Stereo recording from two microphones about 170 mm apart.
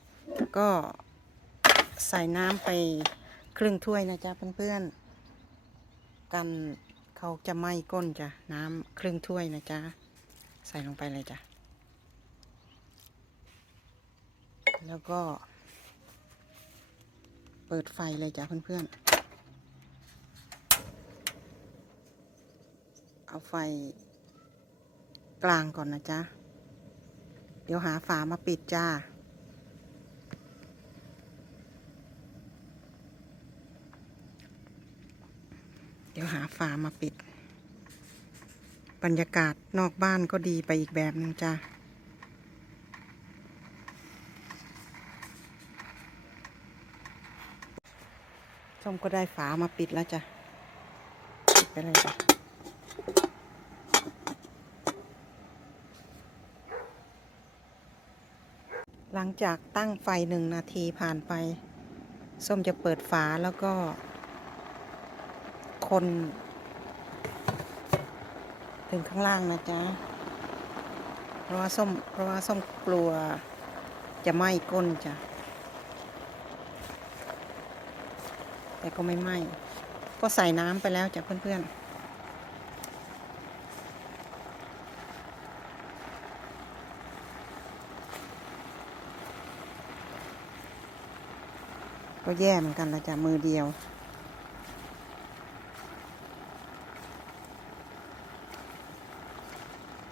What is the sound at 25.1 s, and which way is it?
Speech, 20° right (ahead or behind).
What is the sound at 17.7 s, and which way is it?
Speech, 30° right (ahead or behind).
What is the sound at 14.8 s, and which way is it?
Speech, 25° right (ahead or behind).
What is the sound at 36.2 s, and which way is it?
Speech, centre (ahead or behind).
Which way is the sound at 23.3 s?
20° right (ahead or behind).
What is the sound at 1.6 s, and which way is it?
Speech, 5° right (ahead or behind).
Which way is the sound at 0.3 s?
5° left (ahead or behind).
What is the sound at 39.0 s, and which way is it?
A man's voice, 5° right (ahead or behind).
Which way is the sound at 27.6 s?
15° right (ahead or behind).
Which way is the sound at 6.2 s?
30° right (ahead or behind).